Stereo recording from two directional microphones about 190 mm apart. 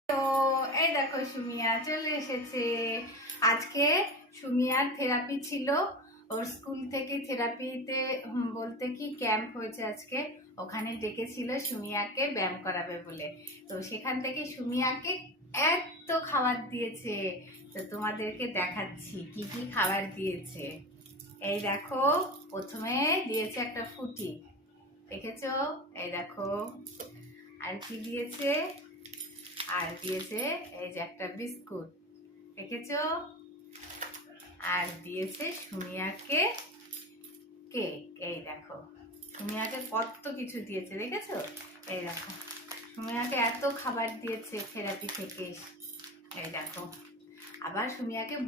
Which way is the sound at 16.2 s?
15° left (ahead or behind).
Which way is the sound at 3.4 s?
20° left (ahead or behind).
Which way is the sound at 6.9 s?
15° left (ahead or behind).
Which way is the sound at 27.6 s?
10° left (ahead or behind).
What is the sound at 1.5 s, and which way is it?
A woman's voice, 20° left (ahead or behind).